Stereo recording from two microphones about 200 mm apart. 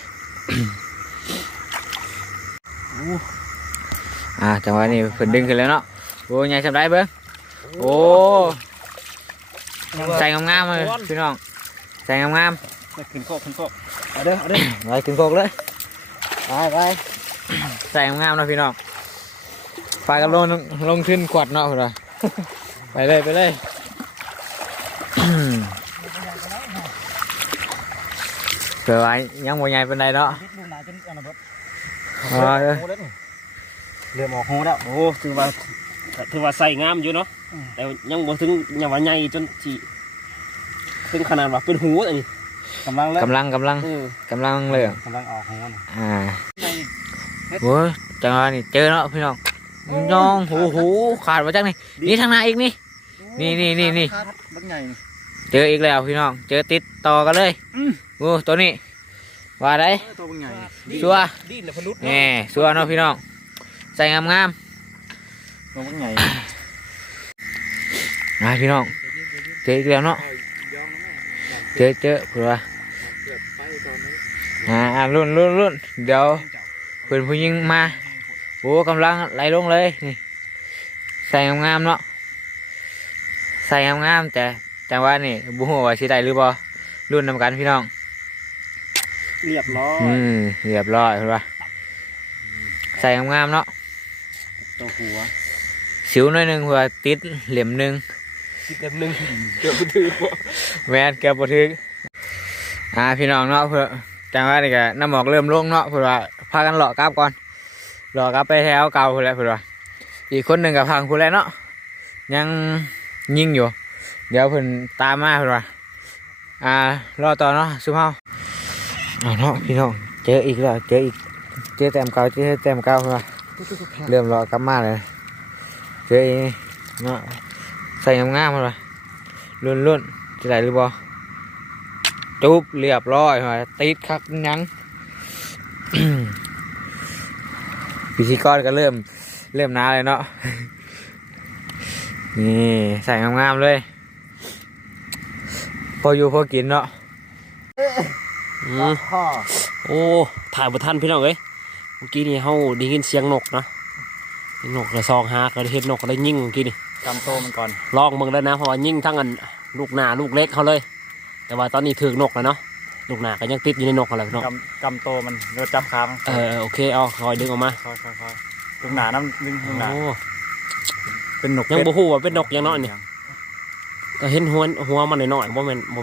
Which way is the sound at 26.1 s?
15° right (ahead or behind).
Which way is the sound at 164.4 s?
15° left (ahead or behind).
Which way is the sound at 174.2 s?
25° right (ahead or behind).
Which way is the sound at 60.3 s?
55° right (ahead or behind).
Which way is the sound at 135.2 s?
5° left (ahead or behind).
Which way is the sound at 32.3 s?
10° left (ahead or behind).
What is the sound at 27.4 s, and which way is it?
Boat, 5° left (ahead or behind).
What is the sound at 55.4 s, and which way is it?
Speech, centre (ahead or behind).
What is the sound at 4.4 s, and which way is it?
Speech, centre (ahead or behind).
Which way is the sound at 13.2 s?
25° right (ahead or behind).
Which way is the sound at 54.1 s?
60° right (ahead or behind).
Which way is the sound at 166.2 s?
25° right (ahead or behind).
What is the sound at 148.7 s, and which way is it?
Speech, 20° right (ahead or behind).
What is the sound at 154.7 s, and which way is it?
Speech, 25° right (ahead or behind).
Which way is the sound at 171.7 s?
25° right (ahead or behind).